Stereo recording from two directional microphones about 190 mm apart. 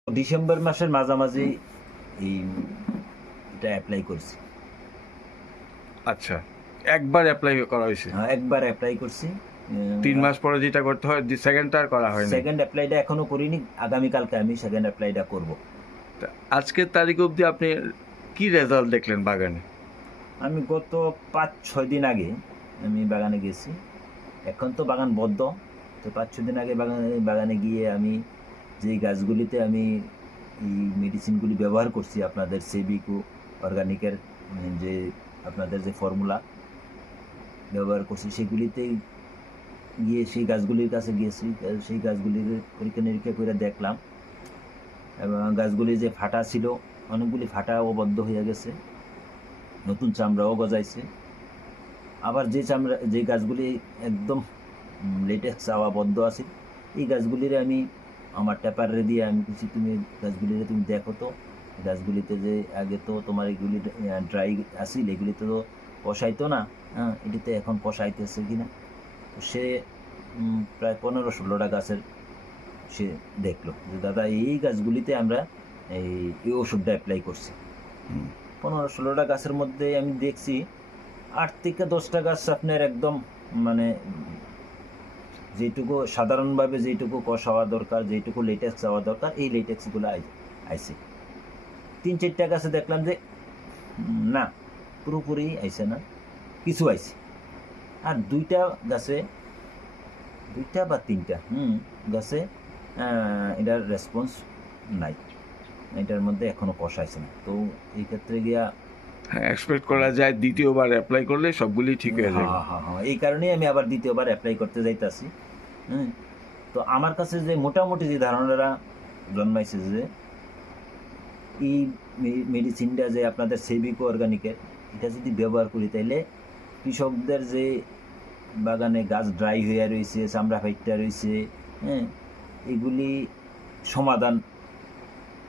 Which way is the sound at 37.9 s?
15° right (ahead or behind).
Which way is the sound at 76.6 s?
10° right (ahead or behind).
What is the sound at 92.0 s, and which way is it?
Speech, 15° right (ahead or behind).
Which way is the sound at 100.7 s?
15° right (ahead or behind).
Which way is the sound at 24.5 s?
15° right (ahead or behind).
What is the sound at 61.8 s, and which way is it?
Speech, 15° right (ahead or behind).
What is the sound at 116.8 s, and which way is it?
A man's voice, 15° right (ahead or behind).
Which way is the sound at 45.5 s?
15° right (ahead or behind).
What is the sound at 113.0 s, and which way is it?
A man's voice, 15° right (ahead or behind).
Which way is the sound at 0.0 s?
15° right (ahead or behind).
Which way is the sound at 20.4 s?
15° right (ahead or behind).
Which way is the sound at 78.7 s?
15° right (ahead or behind).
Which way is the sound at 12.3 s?
15° right (ahead or behind).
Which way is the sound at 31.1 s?
15° right (ahead or behind).